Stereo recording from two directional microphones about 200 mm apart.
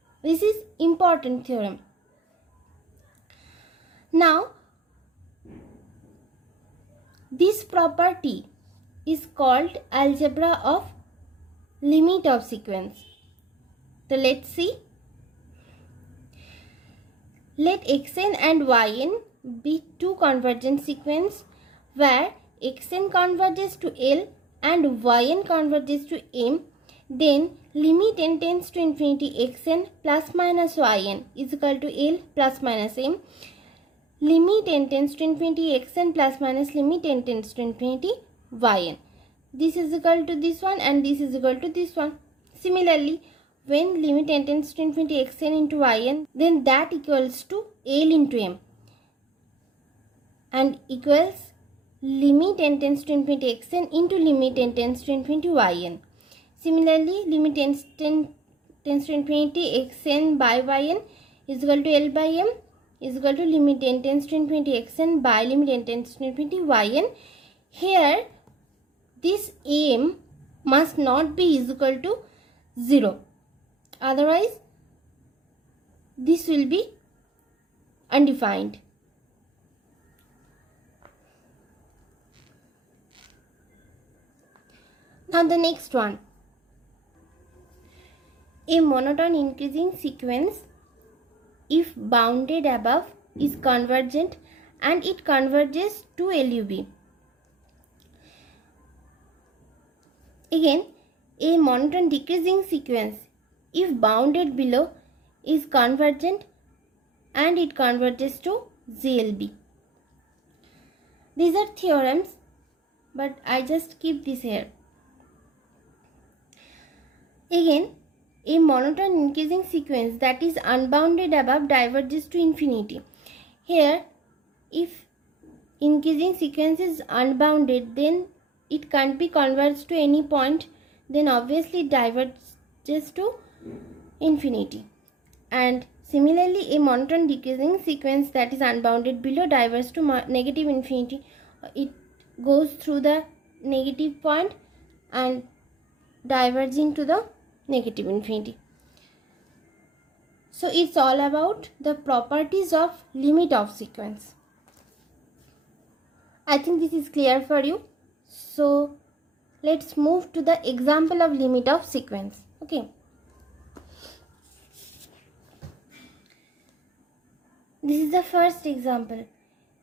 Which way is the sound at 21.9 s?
30° right (ahead or behind).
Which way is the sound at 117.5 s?
35° right (ahead or behind).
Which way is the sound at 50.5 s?
30° right (ahead or behind).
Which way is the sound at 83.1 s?
25° right (ahead or behind).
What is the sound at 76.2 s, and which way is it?
A woman's voice, 25° right (ahead or behind).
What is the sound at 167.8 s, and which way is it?
A woman's voice, 40° right (ahead or behind).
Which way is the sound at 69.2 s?
25° right (ahead or behind).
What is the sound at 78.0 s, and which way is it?
A woman's voice, 25° right (ahead or behind).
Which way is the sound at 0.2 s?
25° right (ahead or behind).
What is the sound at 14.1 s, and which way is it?
A woman's voice, 30° right (ahead or behind).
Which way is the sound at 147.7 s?
25° right (ahead or behind).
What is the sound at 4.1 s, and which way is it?
A woman's voice, 30° right (ahead or behind).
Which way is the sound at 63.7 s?
30° right (ahead or behind).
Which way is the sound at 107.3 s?
35° right (ahead or behind).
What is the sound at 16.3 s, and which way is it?
Snort, 30° right (ahead or behind).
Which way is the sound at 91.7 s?
35° right (ahead or behind).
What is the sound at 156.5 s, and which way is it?
A woman's voice, 15° right (ahead or behind).